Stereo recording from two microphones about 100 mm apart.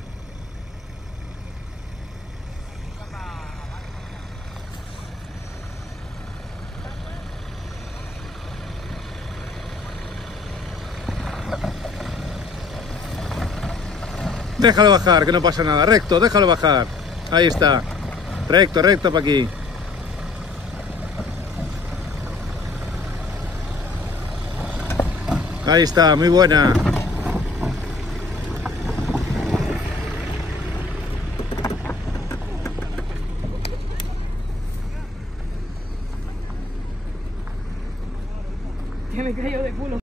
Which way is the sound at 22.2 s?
Centre (ahead or behind).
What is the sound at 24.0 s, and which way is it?
Vehicle, 15° right (ahead or behind).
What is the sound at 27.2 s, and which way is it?
Boat, 10° right (ahead or behind).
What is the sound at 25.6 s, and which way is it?
Speech, 40° right (ahead or behind).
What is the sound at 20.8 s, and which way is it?
Vehicle, 15° right (ahead or behind).